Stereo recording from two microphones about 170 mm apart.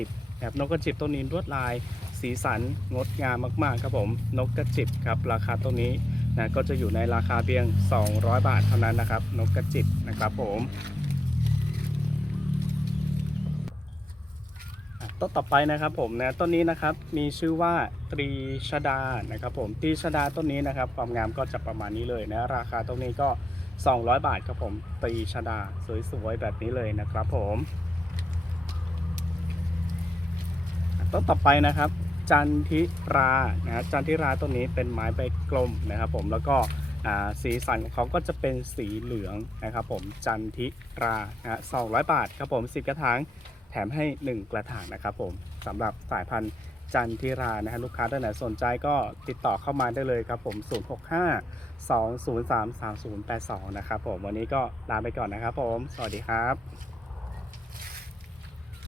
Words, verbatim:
ครับนกกระจิบต้นนี้ลวดลายสีสันงดงามมากๆครับผมนกกระจิบครับราคาต้นนี้นะก็จะอยู่ในราคาเพียงสองร้อยบาทเท่านั้นนะครับนกกระจิบนะครับผมต้นต่อไปนะครับผมนะต้นนี้นะครับมีชื่อว่าตรีชดานะครับผมตรีชดาต้นนี้นะครับความงามก็จะประมาณนี้เลยนะราคาต้นนี้ก็สองร้อยบาทครับผมตรีชดาสวยๆแบบนี้เลยนะครับผมต้นต่อไปนะครับจันทิรานะจันทิราต้นนี้เป็นไม้ใบกลมนะครับผมแล้วก็สีสันของเขาก็จะเป็นสีเหลืองนะครับผมจันทิรานะสองร้อยบาทครับผมสิบกระถางแถมให้หนึ่งกระถางนะครับผมสำหรับสายพันธุ์จันทิรานะฮะลูกค้าท่านไหนสนใจก็ติดต่อเข้ามาได้เลยครับผมศูนย์ หก ห้า สอง ศูนย์ สาม สาม ศูนย์ แปด สองนะครับผมวันนี้ก็ลาไปก่อนนะครับผมสวัสดีครับ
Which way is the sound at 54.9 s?
5° right (ahead or behind).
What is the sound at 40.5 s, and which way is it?
Speech, 10° left (ahead or behind).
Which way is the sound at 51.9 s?
10° left (ahead or behind).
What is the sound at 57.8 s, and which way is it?
Boat, 60° right (ahead or behind).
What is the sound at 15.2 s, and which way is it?
Speech, 5° left (ahead or behind).